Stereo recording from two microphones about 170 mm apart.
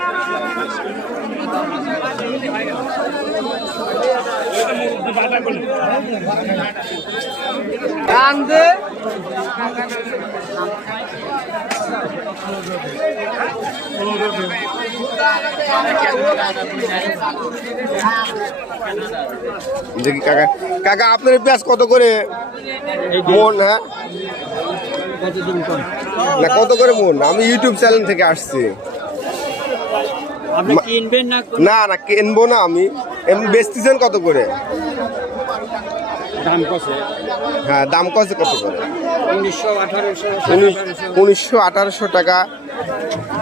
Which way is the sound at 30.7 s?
50° left (ahead or behind).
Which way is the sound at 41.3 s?
25° left (ahead or behind).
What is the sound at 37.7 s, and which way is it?
Speech, 60° left (ahead or behind).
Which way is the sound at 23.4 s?
25° left (ahead or behind).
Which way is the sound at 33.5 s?
65° left (ahead or behind).